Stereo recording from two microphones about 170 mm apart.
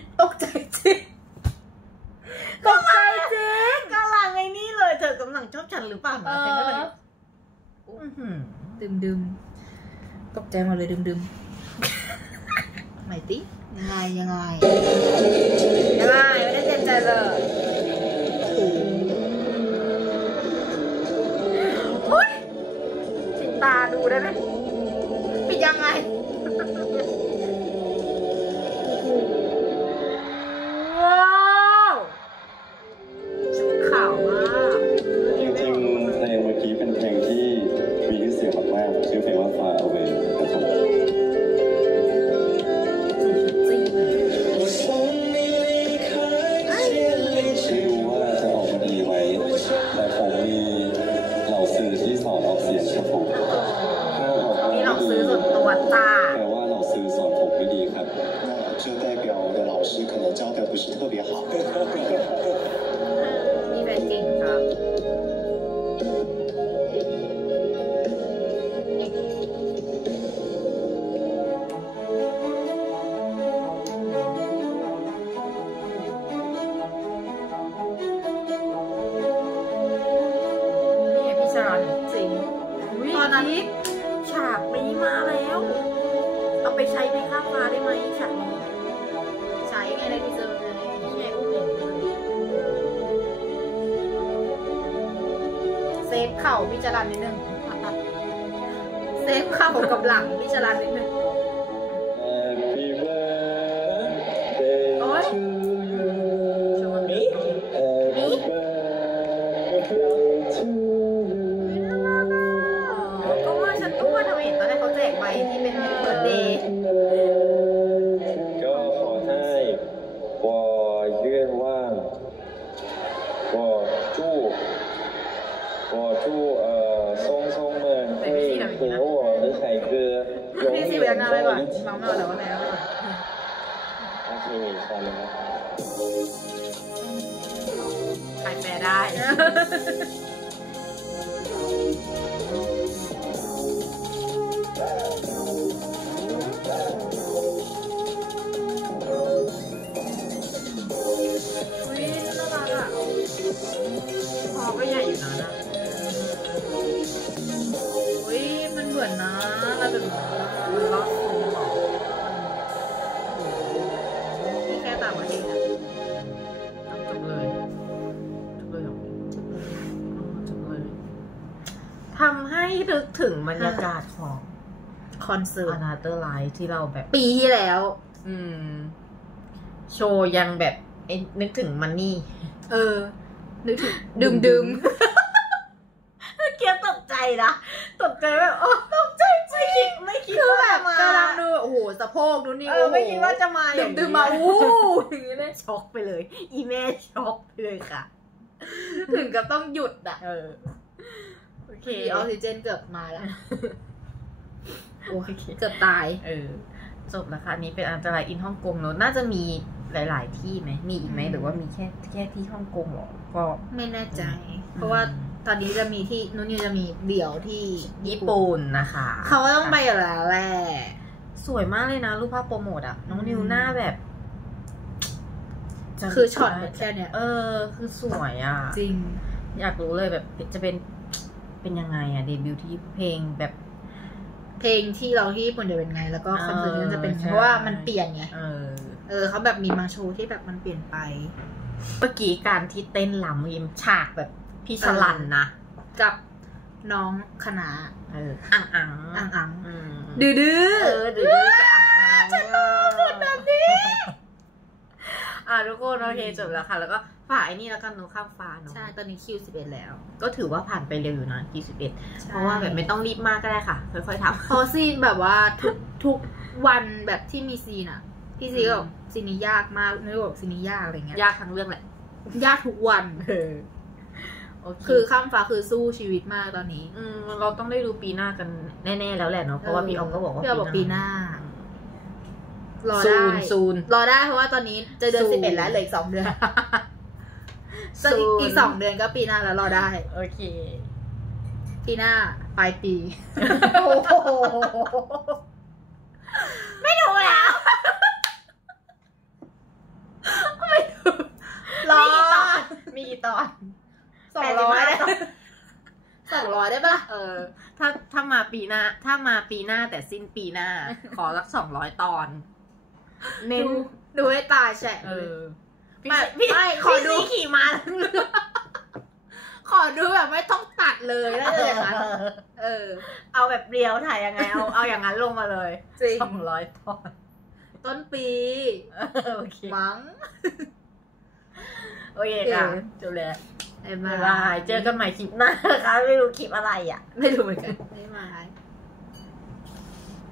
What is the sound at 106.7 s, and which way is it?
Music, 15° left (ahead or behind).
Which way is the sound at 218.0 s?
10° left (ahead or behind).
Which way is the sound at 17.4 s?
20° left (ahead or behind).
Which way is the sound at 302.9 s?
5° left (ahead or behind).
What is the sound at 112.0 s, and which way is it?
Music, 10° right (ahead or behind).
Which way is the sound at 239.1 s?
15° right (ahead or behind).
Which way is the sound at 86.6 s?
10° left (ahead or behind).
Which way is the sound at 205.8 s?
15° right (ahead or behind).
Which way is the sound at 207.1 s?
10° left (ahead or behind).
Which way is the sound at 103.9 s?
20° left (ahead or behind).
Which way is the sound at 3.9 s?
5° left (ahead or behind).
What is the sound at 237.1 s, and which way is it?
A woman's voice, 10° left (ahead or behind).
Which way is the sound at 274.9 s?
15° right (ahead or behind).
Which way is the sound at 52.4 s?
20° left (ahead or behind).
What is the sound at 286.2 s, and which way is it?
A woman's voice, 10° left (ahead or behind).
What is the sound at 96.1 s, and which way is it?
A woman's voice, 10° right (ahead or behind).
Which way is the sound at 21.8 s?
15° left (ahead or behind).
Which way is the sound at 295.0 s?
10° left (ahead or behind).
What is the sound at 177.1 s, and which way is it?
Speech, 15° right (ahead or behind).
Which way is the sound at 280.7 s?
15° right (ahead or behind).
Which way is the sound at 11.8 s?
10° left (ahead or behind).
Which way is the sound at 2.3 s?
20° left (ahead or behind).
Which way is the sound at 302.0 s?
10° right (ahead or behind).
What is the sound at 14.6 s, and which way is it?
Speech, 20° left (ahead or behind).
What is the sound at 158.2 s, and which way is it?
Music, 15° right (ahead or behind).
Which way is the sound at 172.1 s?
10° left (ahead or behind).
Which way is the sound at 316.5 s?
10° right (ahead or behind).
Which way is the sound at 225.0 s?
10° left (ahead or behind).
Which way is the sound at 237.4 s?
10° right (ahead or behind).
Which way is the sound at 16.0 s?
15° right (ahead or behind).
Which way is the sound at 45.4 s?
20° left (ahead or behind).